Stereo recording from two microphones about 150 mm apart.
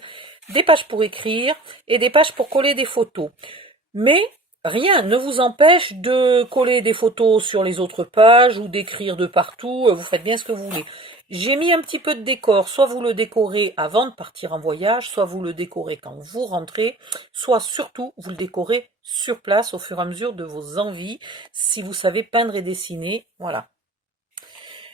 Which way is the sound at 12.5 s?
30° right (ahead or behind).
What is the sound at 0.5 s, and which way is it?
Speech, 35° right (ahead or behind).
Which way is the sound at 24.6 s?
30° right (ahead or behind).